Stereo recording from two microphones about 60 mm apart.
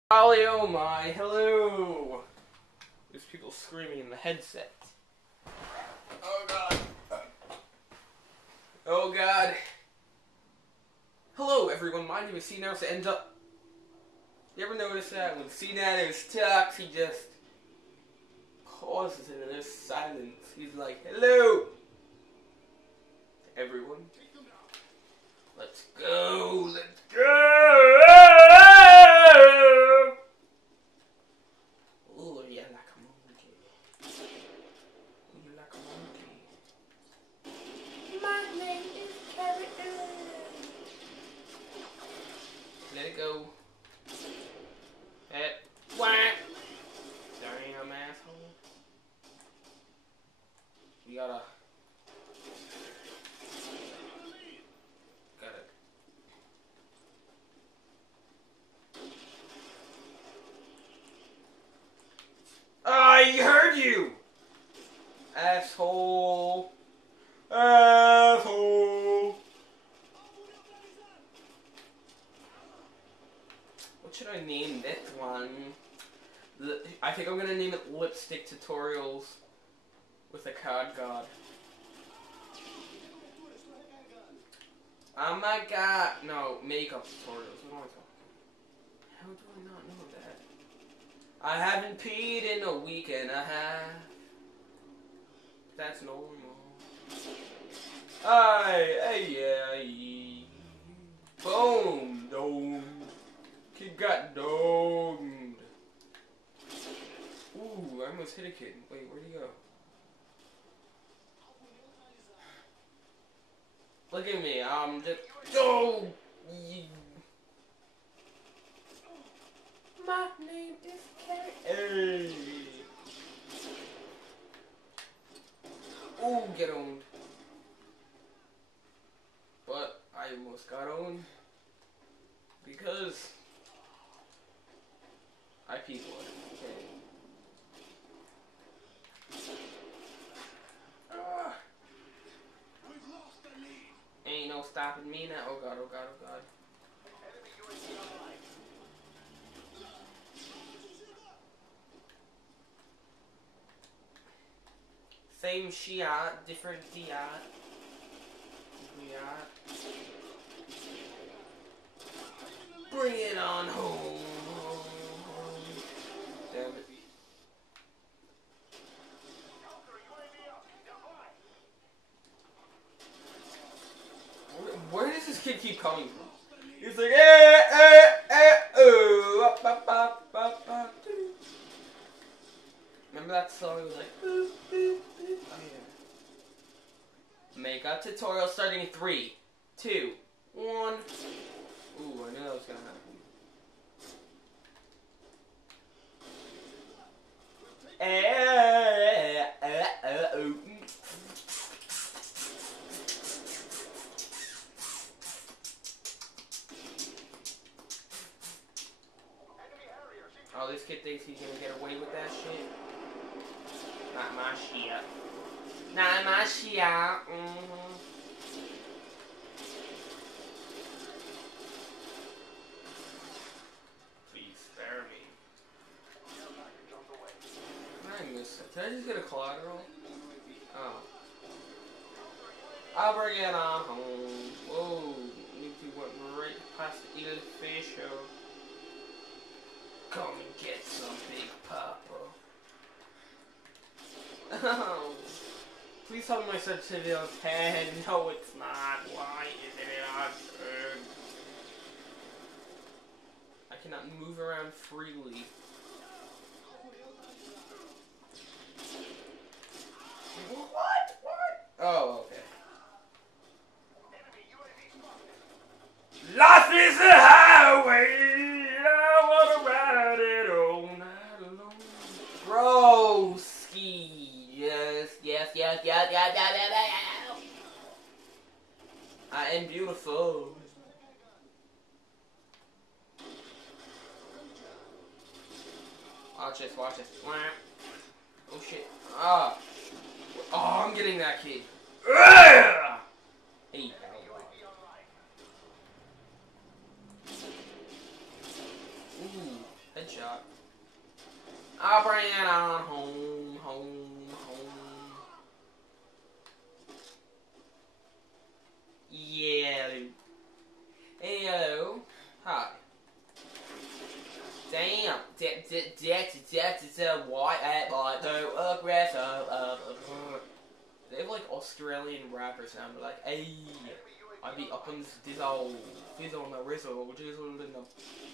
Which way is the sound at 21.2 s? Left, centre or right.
Right.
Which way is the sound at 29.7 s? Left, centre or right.
Right.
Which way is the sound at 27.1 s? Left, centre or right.
Right.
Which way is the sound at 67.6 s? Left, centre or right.
Right.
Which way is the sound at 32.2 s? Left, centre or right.
Right.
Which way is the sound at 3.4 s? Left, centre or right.
Left.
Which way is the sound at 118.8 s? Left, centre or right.
Centre.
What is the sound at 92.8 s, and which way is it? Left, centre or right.
Speech, right.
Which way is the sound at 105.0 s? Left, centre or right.
Centre.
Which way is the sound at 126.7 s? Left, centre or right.
Centre.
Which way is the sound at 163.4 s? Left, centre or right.
Centre.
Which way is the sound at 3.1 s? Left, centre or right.
Left.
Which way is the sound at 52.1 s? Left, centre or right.
Centre.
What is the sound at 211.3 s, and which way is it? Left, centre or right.
Music, centre.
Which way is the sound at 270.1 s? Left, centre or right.
Right.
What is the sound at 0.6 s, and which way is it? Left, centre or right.
Speech, right.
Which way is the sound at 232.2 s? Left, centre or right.
Centre.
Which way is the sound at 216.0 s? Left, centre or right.
Centre.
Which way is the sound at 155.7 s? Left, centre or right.
Right.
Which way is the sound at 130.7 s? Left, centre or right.
Right.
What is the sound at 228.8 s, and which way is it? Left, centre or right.
Speech, right.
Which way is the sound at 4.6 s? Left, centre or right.
Centre.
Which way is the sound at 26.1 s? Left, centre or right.
Centre.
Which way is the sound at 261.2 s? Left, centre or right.
Right.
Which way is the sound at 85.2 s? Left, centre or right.
Right.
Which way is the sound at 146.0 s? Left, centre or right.
Right.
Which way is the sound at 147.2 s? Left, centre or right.
Centre.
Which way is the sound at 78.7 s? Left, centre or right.
Right.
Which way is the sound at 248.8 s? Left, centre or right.
Centre.